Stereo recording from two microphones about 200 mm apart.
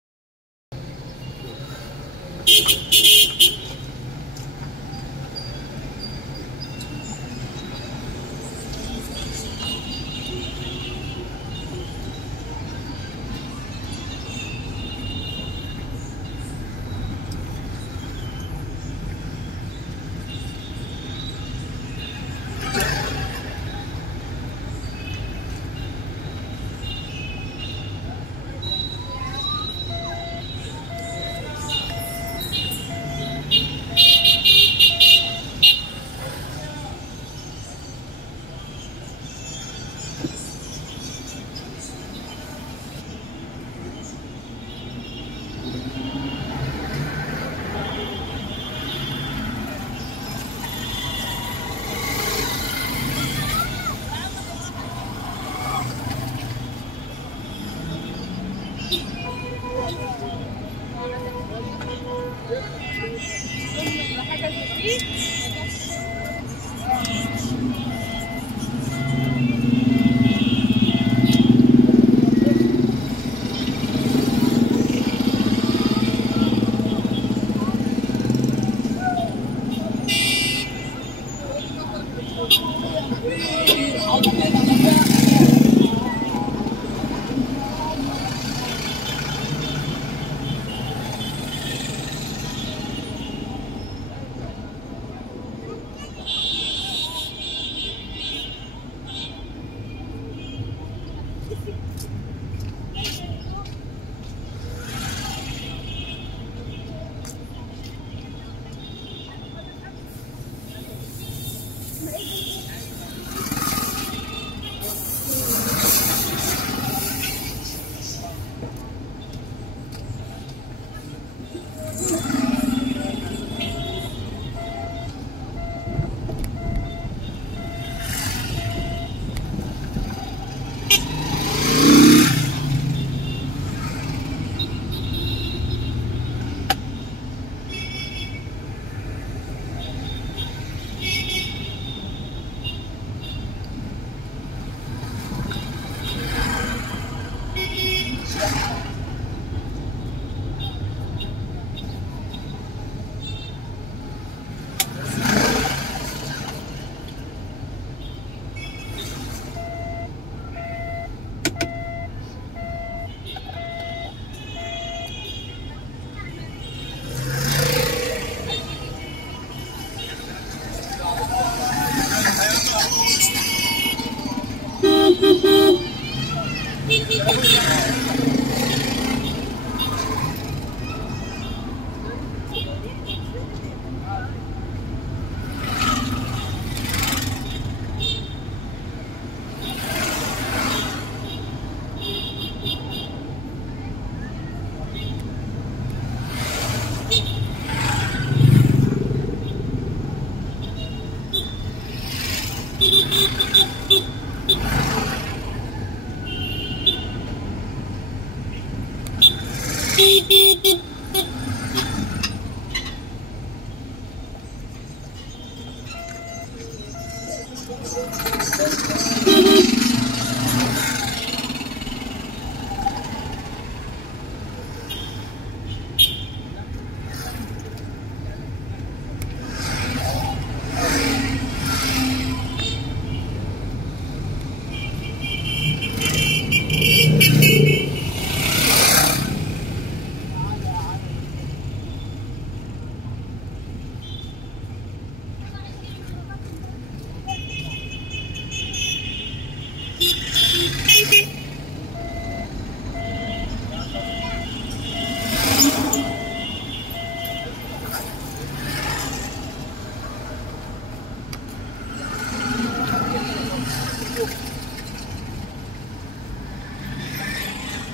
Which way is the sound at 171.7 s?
50° left (ahead or behind).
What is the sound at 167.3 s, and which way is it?
Vehicle, 50° left (ahead or behind).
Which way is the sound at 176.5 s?
50° left (ahead or behind).